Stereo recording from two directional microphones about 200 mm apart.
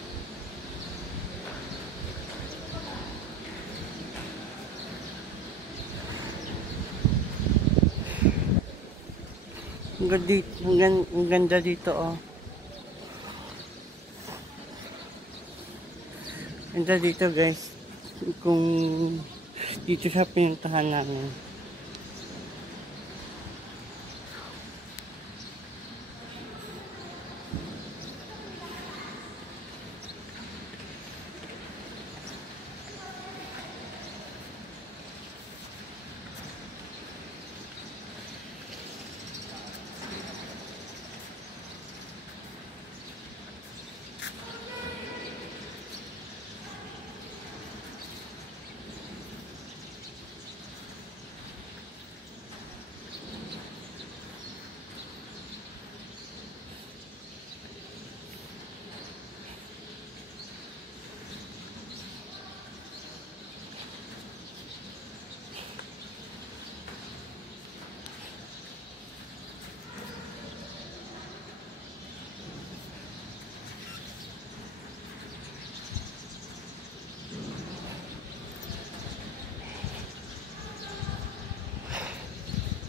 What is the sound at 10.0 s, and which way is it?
Speech, 10° right (ahead or behind).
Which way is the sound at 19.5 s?
30° right (ahead or behind).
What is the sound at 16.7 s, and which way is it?
Speech, 10° right (ahead or behind).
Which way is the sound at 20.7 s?
30° right (ahead or behind).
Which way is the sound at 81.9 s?
5° right (ahead or behind).